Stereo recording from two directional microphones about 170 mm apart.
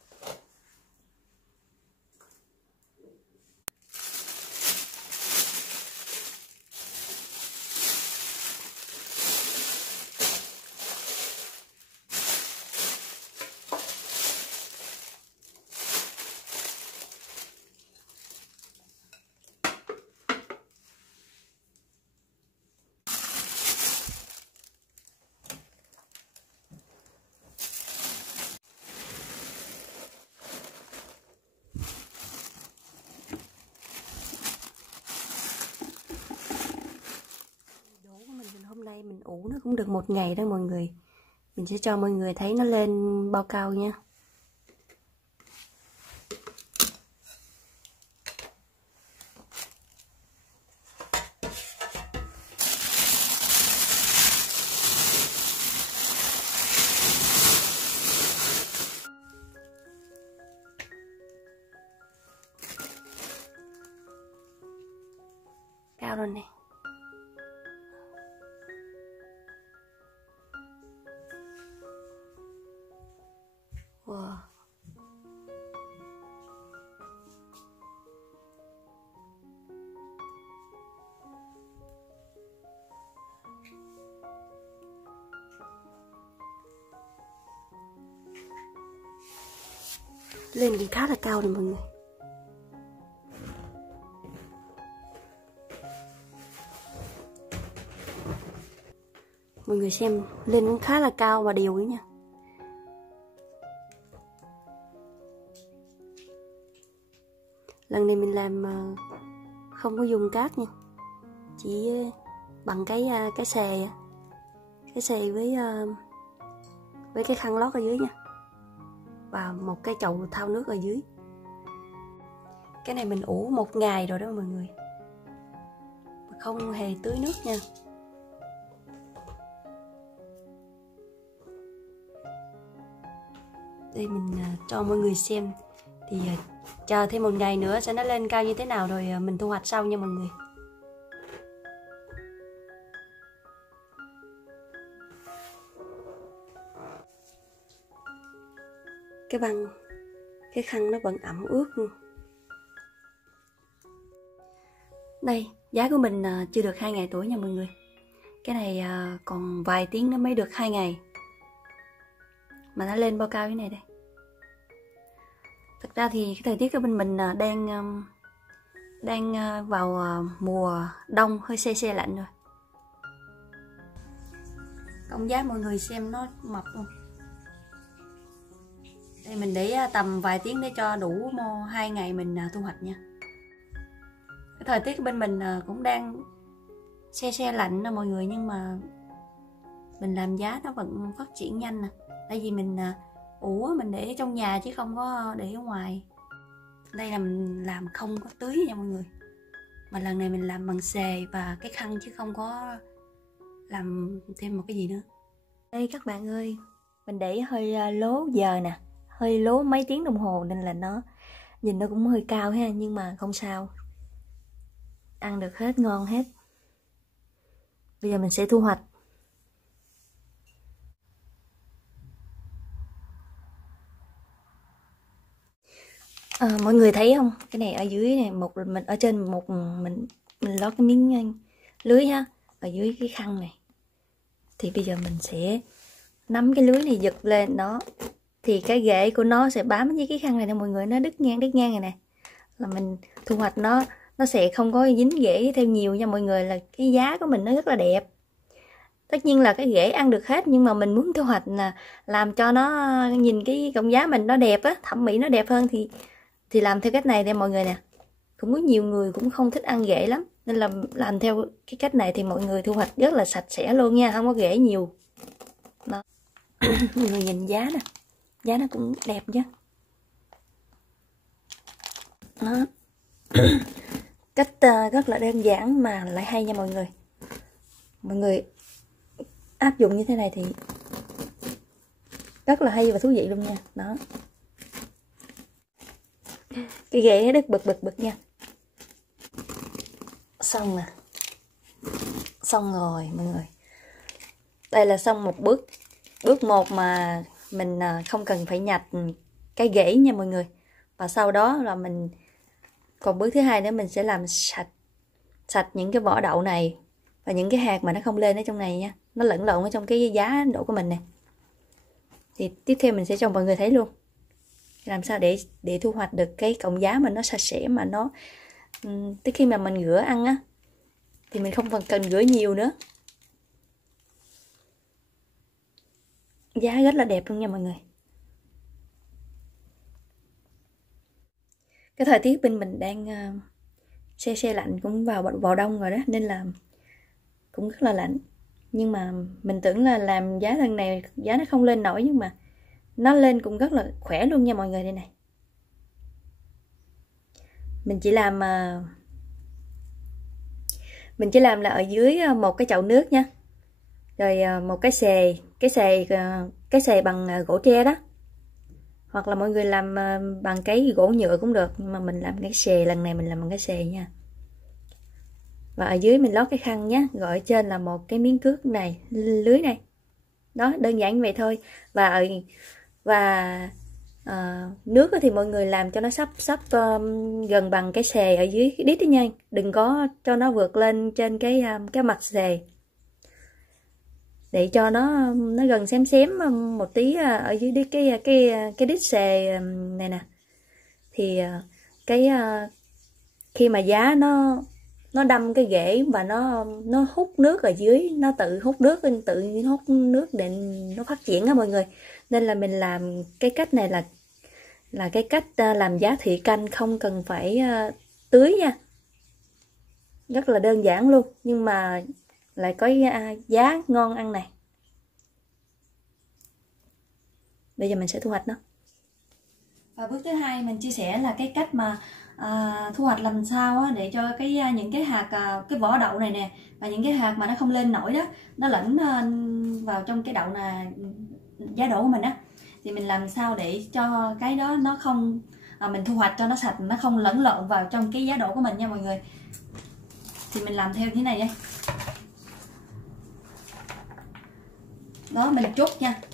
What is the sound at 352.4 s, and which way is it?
A woman's voice, 5° right (ahead or behind).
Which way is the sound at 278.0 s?
5° right (ahead or behind).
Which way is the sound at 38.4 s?
15° right (ahead or behind).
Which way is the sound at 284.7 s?
10° right (ahead or behind).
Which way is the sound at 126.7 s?
5° left (ahead or behind).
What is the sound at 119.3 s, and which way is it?
A woman's voice, 15° right (ahead or behind).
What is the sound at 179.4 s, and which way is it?
Speech, centre (ahead or behind).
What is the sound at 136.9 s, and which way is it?
A woman's voice, 5° left (ahead or behind).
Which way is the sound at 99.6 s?
5° right (ahead or behind).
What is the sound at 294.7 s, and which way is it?
Speech, centre (ahead or behind).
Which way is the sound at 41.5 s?
15° right (ahead or behind).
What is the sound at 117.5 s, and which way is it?
Speech, 15° right (ahead or behind).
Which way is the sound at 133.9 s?
10° left (ahead or behind).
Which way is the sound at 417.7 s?
5° right (ahead or behind).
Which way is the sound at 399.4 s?
15° right (ahead or behind).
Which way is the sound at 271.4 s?
25° right (ahead or behind).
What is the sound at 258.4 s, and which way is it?
Speech, 5° left (ahead or behind).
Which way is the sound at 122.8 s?
Centre (ahead or behind).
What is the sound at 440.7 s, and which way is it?
A woman's voice, 40° right (ahead or behind).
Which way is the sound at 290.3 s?
25° left (ahead or behind).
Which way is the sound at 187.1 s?
Centre (ahead or behind).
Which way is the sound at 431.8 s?
40° right (ahead or behind).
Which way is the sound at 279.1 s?
15° right (ahead or behind).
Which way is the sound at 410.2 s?
15° right (ahead or behind).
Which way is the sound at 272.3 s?
10° left (ahead or behind).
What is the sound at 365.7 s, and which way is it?
A woman's voice, 10° right (ahead or behind).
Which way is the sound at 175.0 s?
Centre (ahead or behind).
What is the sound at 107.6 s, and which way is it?
A woman's voice, 15° right (ahead or behind).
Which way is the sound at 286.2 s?
Centre (ahead or behind).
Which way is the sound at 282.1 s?
20° right (ahead or behind).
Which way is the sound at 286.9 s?
5° left (ahead or behind).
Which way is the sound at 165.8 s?
5° right (ahead or behind).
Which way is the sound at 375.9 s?
10° right (ahead or behind).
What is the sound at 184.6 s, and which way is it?
Speech, centre (ahead or behind).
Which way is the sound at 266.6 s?
15° right (ahead or behind).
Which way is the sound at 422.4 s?
35° right (ahead or behind).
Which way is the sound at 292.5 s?
30° left (ahead or behind).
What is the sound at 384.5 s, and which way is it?
A woman's voice, 10° right (ahead or behind).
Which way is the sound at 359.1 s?
10° right (ahead or behind).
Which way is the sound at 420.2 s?
40° right (ahead or behind).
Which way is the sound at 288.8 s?
5° left (ahead or behind).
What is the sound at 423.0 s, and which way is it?
A woman's voice, 35° right (ahead or behind).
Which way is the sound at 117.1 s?
20° right (ahead or behind).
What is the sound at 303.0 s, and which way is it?
Speech, centre (ahead or behind).